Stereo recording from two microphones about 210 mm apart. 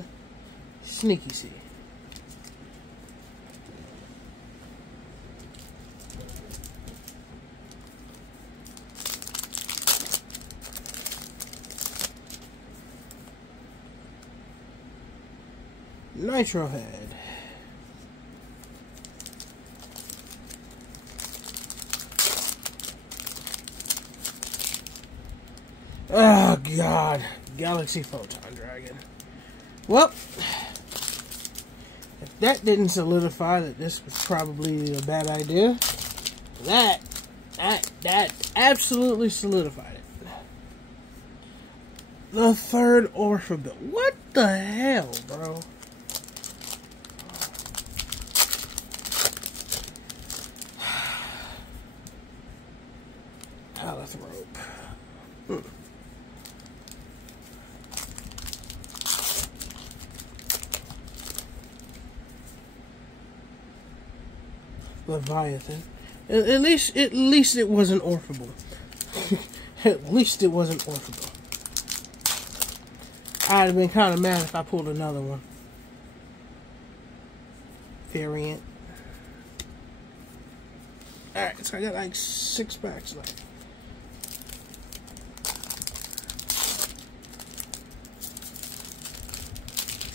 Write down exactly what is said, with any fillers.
sneaky see. Nitro Head. Oh God, Galaxy Photon Dragon. Well, if that didn't solidify that this was probably a bad idea, that that that absolutely solidified it. The third Orphabille. What the hell, bro? Allothrope. Hmm. Leviathan. At, at least, at least it wasn't Orphabille. At least it wasn't Orphabille. I'd have been kind of mad if I pulled another one. Variant. Alright, so I got like six packs left.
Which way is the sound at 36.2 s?
20° left (ahead or behind).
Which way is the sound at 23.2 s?
15° left (ahead or behind).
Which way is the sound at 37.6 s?
20° left (ahead or behind).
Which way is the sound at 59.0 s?
25° left (ahead or behind).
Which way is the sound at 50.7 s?
15° left (ahead or behind).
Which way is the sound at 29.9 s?
20° left (ahead or behind).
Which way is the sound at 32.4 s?
15° left (ahead or behind).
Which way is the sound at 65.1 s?
20° left (ahead or behind).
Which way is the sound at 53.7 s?
15° left (ahead or behind).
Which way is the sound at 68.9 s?
15° left (ahead or behind).